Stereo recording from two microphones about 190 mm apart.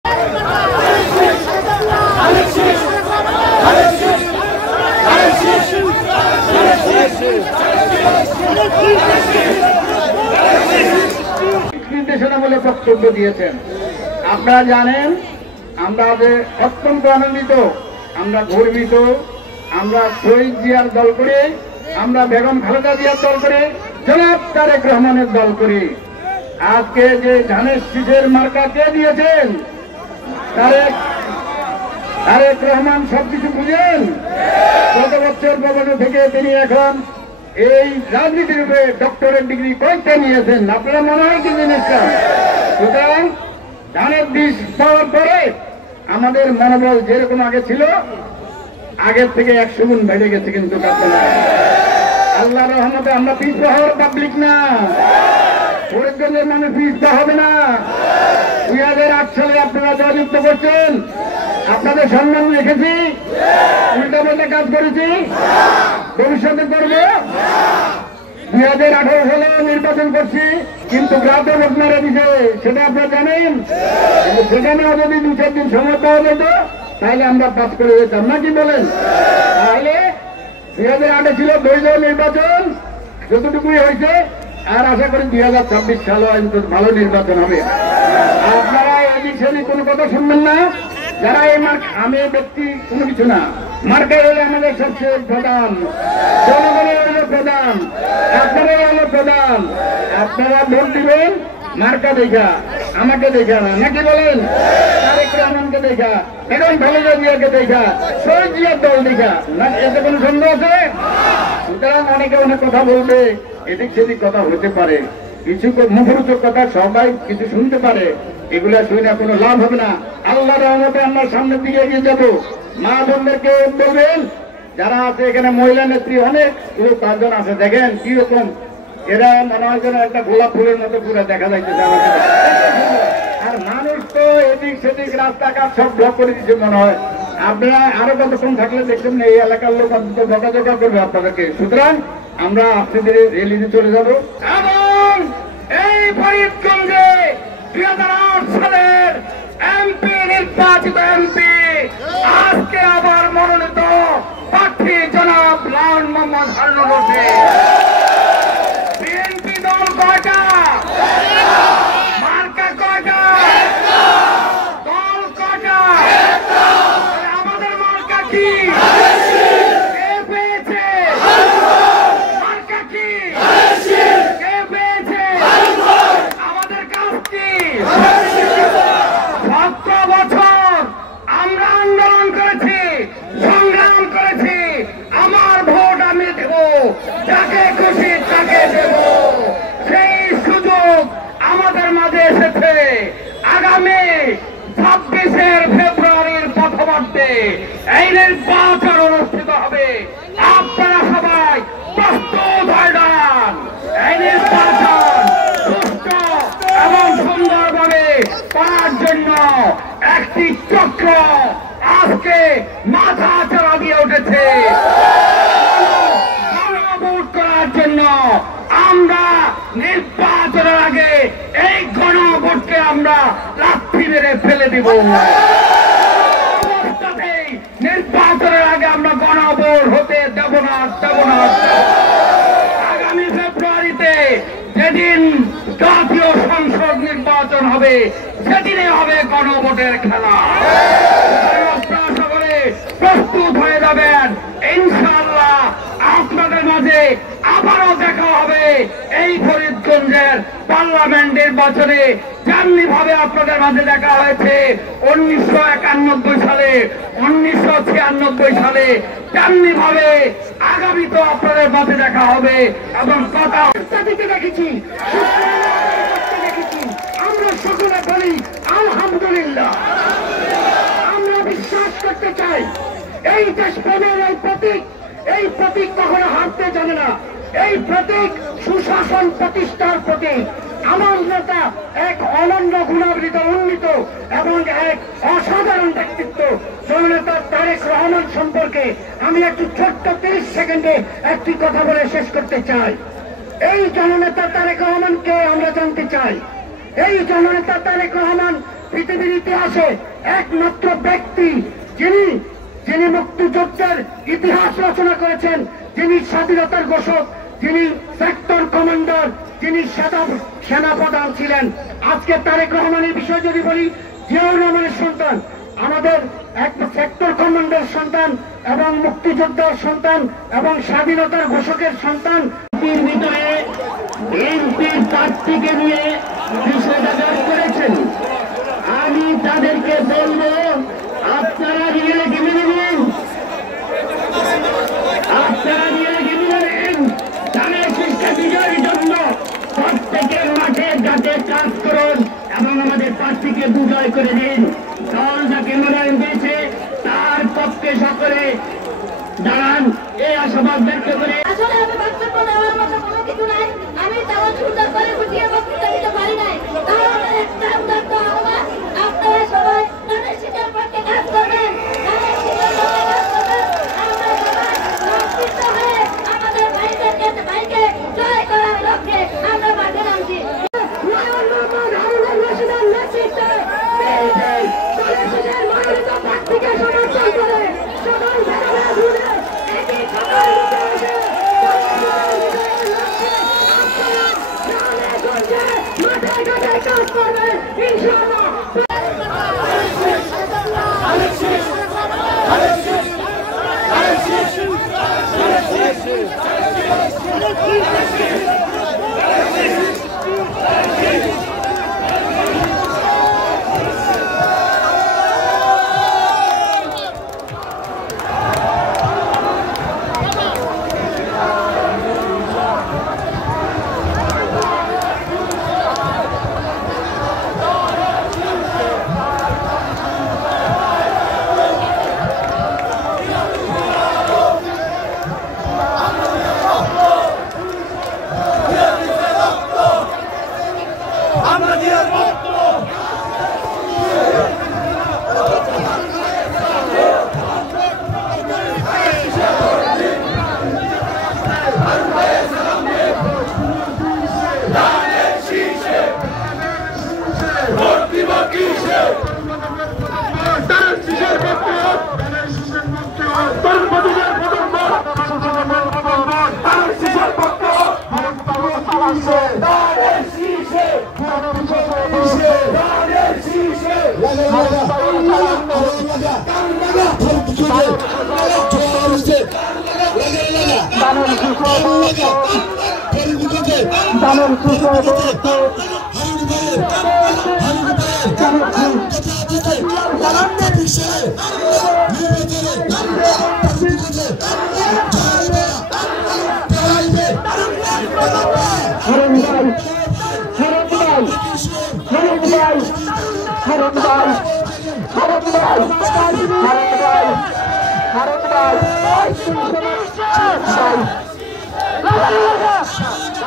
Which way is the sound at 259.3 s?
70° left (ahead or behind).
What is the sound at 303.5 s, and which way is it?
A man's voice, 65° left (ahead or behind).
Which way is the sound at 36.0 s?
55° left (ahead or behind).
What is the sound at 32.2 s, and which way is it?
A man's voice, 60° left (ahead or behind).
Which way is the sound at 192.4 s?
60° left (ahead or behind).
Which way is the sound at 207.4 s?
70° left (ahead or behind).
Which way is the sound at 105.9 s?
60° left (ahead or behind).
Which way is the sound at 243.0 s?
70° left (ahead or behind).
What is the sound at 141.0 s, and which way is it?
A man's voice, 65° left (ahead or behind).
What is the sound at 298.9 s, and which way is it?
A man's voice, 55° left (ahead or behind).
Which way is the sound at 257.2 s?
65° left (ahead or behind).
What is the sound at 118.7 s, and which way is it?
A man's voice, 65° left (ahead or behind).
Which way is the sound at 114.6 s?
65° left (ahead or behind).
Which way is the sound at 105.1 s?
60° left (ahead or behind).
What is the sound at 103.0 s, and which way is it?
A man's voice, 65° left (ahead or behind).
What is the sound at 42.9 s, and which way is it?
A man's voice, 65° left (ahead or behind).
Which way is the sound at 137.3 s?
65° left (ahead or behind).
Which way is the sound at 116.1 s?
65° left (ahead or behind).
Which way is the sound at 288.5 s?
55° left (ahead or behind).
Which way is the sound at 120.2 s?
65° left (ahead or behind).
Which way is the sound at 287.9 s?
65° left (ahead or behind).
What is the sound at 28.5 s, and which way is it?
A man's voice, 65° left (ahead or behind).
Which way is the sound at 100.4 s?
65° left (ahead or behind).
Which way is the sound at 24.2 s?
65° left (ahead or behind).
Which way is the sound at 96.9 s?
60° left (ahead or behind).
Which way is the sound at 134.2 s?
65° left (ahead or behind).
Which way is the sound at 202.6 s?
65° left (ahead or behind).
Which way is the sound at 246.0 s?
70° left (ahead or behind).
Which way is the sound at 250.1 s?
65° left (ahead or behind).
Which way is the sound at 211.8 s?
65° left (ahead or behind).